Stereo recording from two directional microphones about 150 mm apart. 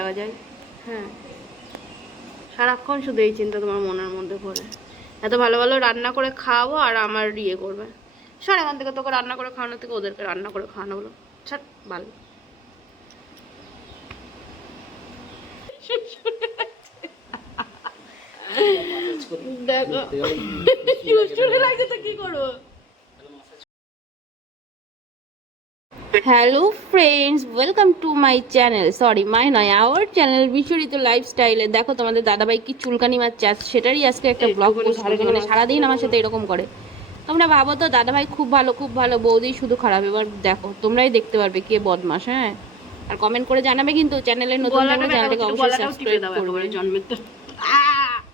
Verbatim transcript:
যাওয়া যায়। হ্যাঁ, সারাক্ষণ শুধু এই চিন্তা তোমার মনের মধ্যে ঘোরে, এত ভালো ভালো রান্না করে খাওয়াবো আর আমার ইয়ে করবে। সর এখান থেকে, তোকে রান্না করে খাওয়ানোর থেকে ওদেরকে রান্না করে খাওয়ানো বলো, ছাড়। ভালো hello friends, welcome to my channel, sorry my নয় আওয়ার চ্যানেল বিশ্বরিত লাইফস্টাইলে। দেখো তোমাদের দাদাভাই কি চুলকানি মারছে, সেটারই আজকে একটা ব্লগ পোস্ট। মানে সারাদিন আমার সাথে এরকম করে। তোমরা ভাবো তো দাদাভাই খুব ভালো খুব ভালো, বৌদি শুধু খারাপ। এবার দেখো তোমরাই দেখতে পারবে কে বদমাশ। হ্যাঁ, আর কমেন্ট করে জানাবে কিন্তু চ্যানেলের নতুন চ্যানেলটাকে অবশ্যই সাবস্ক্রাইব করবে। জন্মের তো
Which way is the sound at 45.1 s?
45° right (ahead or behind).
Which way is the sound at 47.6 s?
10° left (ahead or behind).